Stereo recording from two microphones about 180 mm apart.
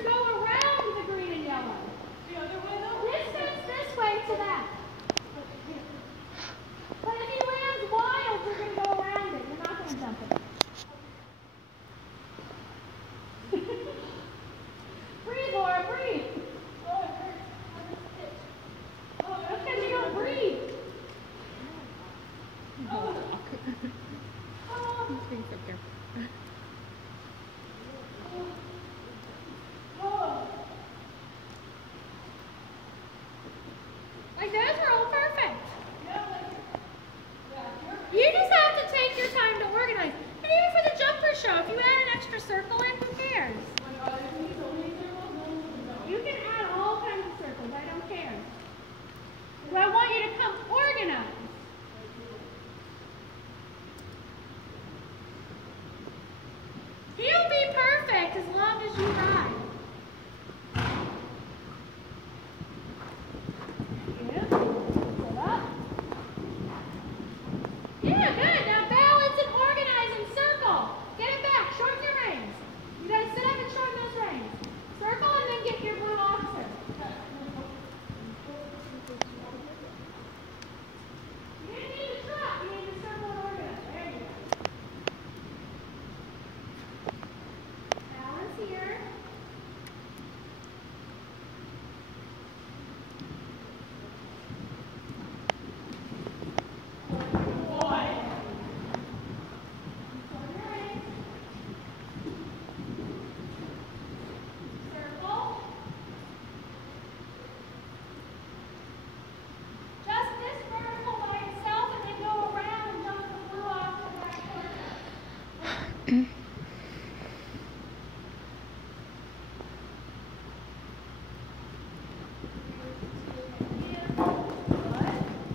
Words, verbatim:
Go around the green and yellow. The other way though? This goes this way to that. But if he lands wild, you're going to go around it. You're not going to jump it. Breathe, Laura, breathe. Oh, it hurts. Oh, that's because you don't breathe. Oh. Oh. He's being so careful. Oh. Like those were all perfect. Yeah, like, yeah, you just have to take your time to organize. And even for the jumper show, if you add an extra circle in, who cares? You can add all kinds of circles. I don't care. But I want you to come organized. You'll be perfect as long as you ride. Yeah. Sit up. Yeah, good. Now balance and organize and circle. Get it back. Shorten your reins. You gotta sit up and shorten those reins. Circle and then get your blue officer. You didn't need to trot. You need to circle and organize. There you go. Balance here.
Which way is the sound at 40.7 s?
85° left.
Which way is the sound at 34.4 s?
60° left (ahead or behind).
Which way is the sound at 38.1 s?
70° left (ahead or behind).